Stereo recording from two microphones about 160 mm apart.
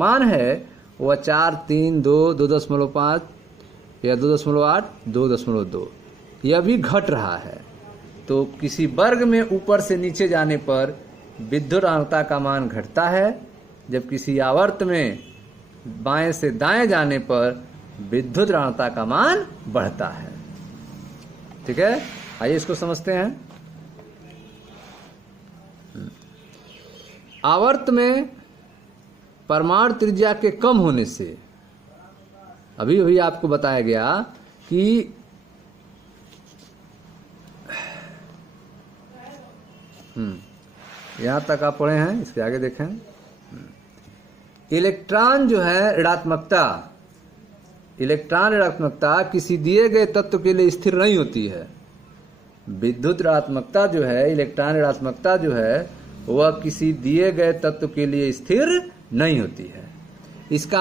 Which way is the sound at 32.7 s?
30° right (ahead or behind).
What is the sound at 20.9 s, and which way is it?
Vehicle, 20° left (ahead or behind).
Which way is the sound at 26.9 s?
35° right (ahead or behind).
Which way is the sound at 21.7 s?
5° right (ahead or behind).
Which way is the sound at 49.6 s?
40° right (ahead or behind).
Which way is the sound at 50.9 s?
25° right (ahead or behind).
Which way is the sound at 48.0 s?
15° right (ahead or behind).